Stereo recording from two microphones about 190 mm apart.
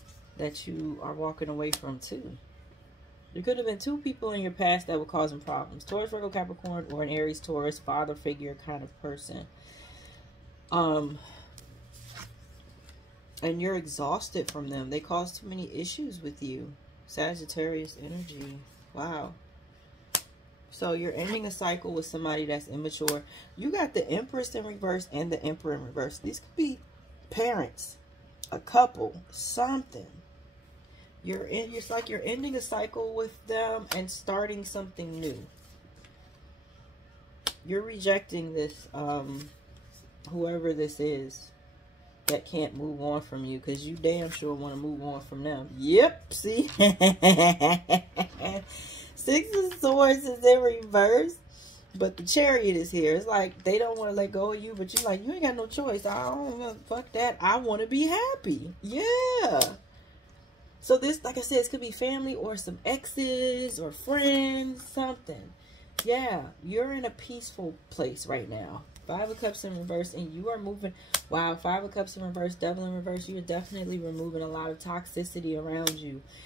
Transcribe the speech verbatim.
that you are walking away from too. There could have been two people in your past that were causing problems. Taurus, Virgo, Capricorn, or an Aries, Taurus, father figure kind of person. Um, and you're exhausted from them. They caused too many issues with you. Sagittarius energy. Wow. So you're ending a cycle with somebody that's immature. You got the Empress in reverse and the Emperor in reverse. These could be parents, a couple, something. You're in, it's like you're ending a cycle with them and starting something new. You're rejecting this, um, whoever this is that can't move on from you, because you damn sure want to move on from them. Yep, see? Six of Swords is in reverse, but the Chariot is here. It's like they don't want to let go of you, but you're like, you ain't got no choice. I don't know, fuck that. I want to be happy. Yeah. So this, like I said, this could be family or some exes or friends, something. Yeah, you're in a peaceful place right now. Five of Cups in reverse, and you are moving. Wow, Five of Cups in reverse, Devil in reverse. You're definitely removing a lot of toxicity around you.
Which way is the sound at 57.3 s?
20° left (ahead or behind).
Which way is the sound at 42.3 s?
20° left (ahead or behind).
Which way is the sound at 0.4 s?
20° left (ahead or behind).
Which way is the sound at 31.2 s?
20° left (ahead or behind).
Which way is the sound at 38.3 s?
25° left (ahead or behind).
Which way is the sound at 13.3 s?
20° left (ahead or behind).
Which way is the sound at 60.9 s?
20° left (ahead or behind).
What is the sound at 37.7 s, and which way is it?
Speech, 20° left (ahead or behind).